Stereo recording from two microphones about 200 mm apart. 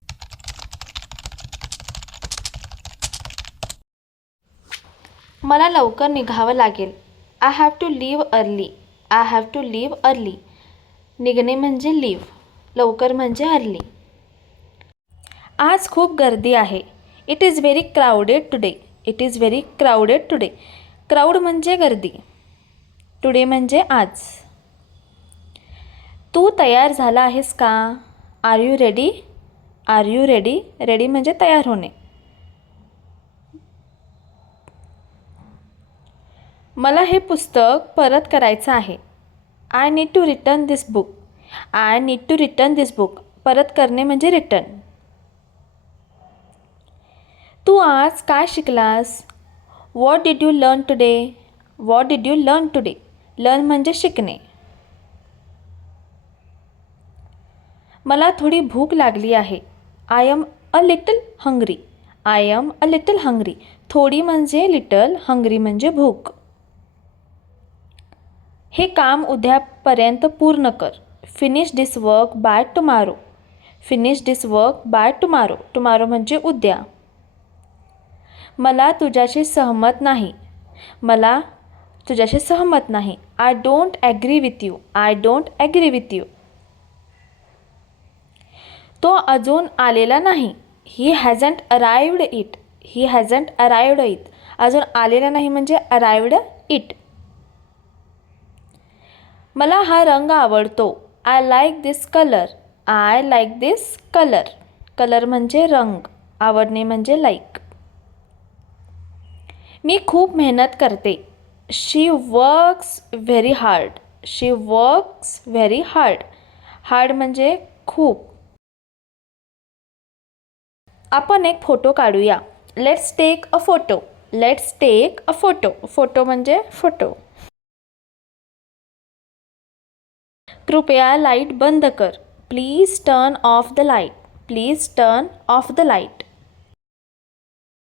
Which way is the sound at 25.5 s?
25° left (ahead or behind).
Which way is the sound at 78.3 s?
25° left (ahead or behind).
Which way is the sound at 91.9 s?
25° left (ahead or behind).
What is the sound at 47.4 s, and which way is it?
A woman's voice, 25° left (ahead or behind).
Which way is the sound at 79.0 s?
25° left (ahead or behind).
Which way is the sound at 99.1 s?
25° left (ahead or behind).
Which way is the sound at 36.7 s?
30° left (ahead or behind).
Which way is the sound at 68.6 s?
30° left (ahead or behind).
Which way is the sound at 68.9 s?
30° left (ahead or behind).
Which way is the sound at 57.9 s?
25° left (ahead or behind).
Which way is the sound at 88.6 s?
25° left (ahead or behind).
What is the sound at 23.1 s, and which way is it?
A woman's voice, 30° left (ahead or behind).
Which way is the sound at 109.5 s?
25° left (ahead or behind).